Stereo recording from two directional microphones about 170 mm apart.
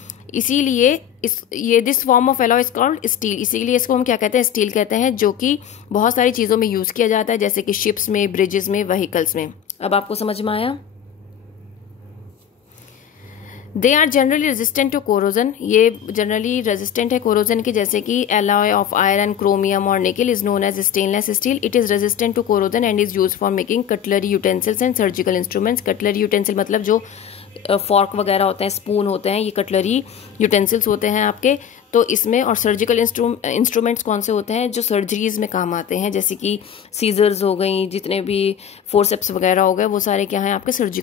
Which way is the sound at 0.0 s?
45° left (ahead or behind).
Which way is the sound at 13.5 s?
50° left (ahead or behind).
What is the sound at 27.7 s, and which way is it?
Speech, 40° left (ahead or behind).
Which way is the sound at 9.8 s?
35° left (ahead or behind).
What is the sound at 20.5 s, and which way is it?
Speech, 50° left (ahead or behind).